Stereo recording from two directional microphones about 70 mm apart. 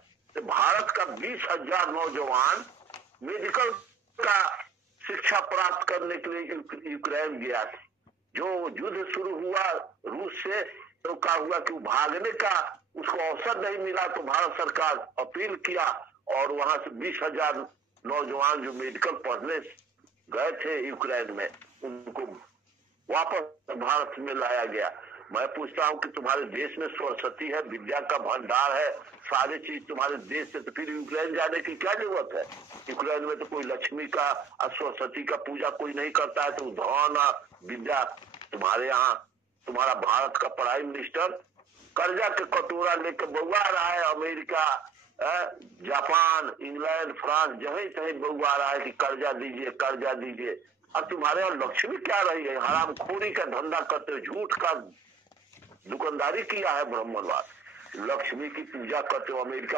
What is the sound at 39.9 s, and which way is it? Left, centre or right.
Speech, right.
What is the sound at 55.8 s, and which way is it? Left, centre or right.
Speech, right.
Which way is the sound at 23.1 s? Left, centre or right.
Right.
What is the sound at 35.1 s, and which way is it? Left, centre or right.
A man's voice, right.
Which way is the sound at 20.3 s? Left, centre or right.
Right.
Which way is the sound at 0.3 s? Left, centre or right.
Right.